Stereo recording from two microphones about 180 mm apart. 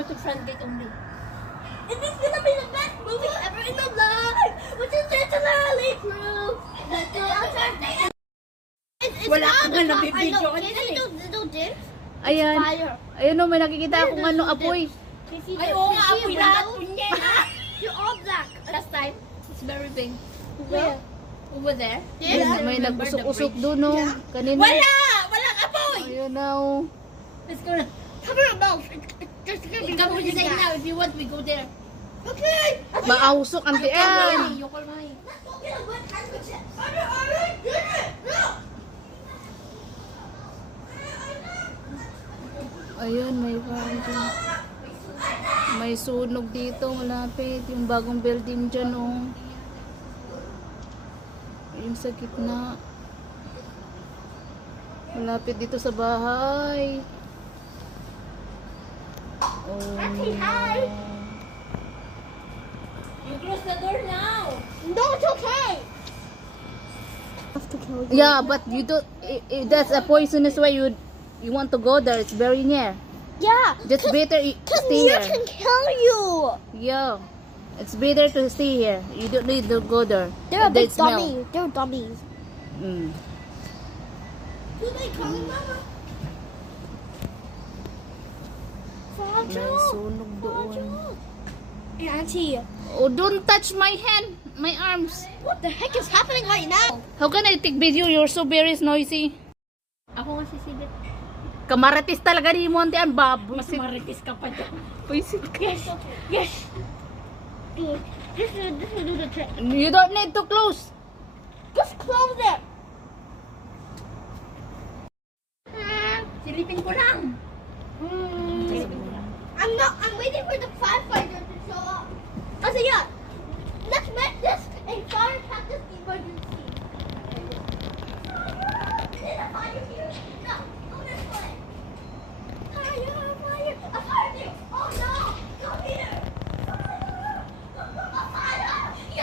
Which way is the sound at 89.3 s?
40° left (ahead or behind).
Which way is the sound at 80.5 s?
10° left (ahead or behind).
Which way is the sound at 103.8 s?
40° left (ahead or behind).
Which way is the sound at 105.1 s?
Centre (ahead or behind).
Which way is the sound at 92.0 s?
45° left (ahead or behind).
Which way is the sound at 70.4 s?
20° right (ahead or behind).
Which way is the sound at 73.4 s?
15° left (ahead or behind).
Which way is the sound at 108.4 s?
45° left (ahead or behind).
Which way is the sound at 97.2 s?
Centre (ahead or behind).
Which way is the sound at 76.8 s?
15° right (ahead or behind).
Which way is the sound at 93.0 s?
15° right (ahead or behind).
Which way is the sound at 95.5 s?
45° left (ahead or behind).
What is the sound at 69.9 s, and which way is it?
A woman's voice, centre (ahead or behind).